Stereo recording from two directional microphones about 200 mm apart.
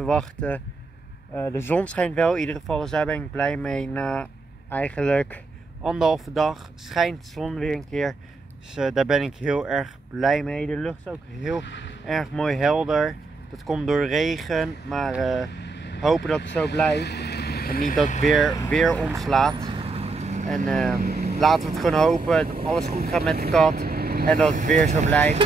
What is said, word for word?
wachten. Uh, de zon schijnt wel, in ieder geval, dus daar ben ik blij mee. Na eigenlijk anderhalve dag schijnt de zon weer een keer. Dus uh, daar ben ik heel erg blij mee. De lucht is ook heel erg mooi helder. Dat komt door regen, maar uh, hopen dat het zo blijft. En niet dat het weer, weer omslaat. En uh, laten we het gewoon hopen dat alles goed gaat met de kat. En dat het weer zo blijft.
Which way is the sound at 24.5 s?
40° right (ahead or behind).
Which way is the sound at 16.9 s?
55° left (ahead or behind).